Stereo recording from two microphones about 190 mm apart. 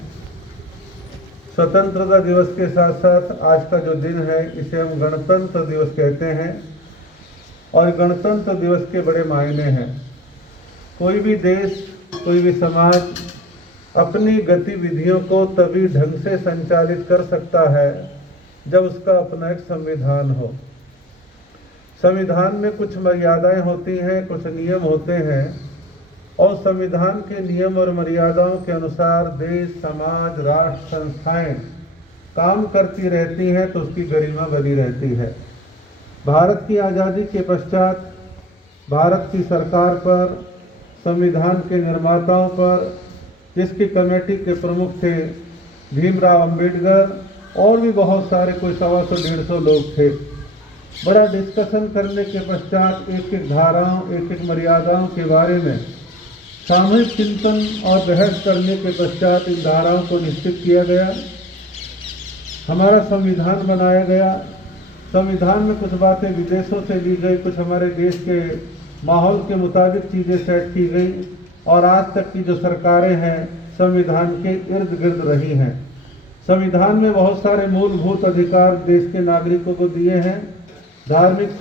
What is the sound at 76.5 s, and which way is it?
A man's voice, 40° left (ahead or behind).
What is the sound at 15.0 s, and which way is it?
A man's voice, 75° left (ahead or behind).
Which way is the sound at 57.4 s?
45° left (ahead or behind).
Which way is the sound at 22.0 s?
65° left (ahead or behind).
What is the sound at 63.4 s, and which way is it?
A man's voice, 50° left (ahead or behind).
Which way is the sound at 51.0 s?
40° left (ahead or behind).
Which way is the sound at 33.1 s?
45° left (ahead or behind).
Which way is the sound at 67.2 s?
45° left (ahead or behind).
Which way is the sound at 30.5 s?
45° left (ahead or behind).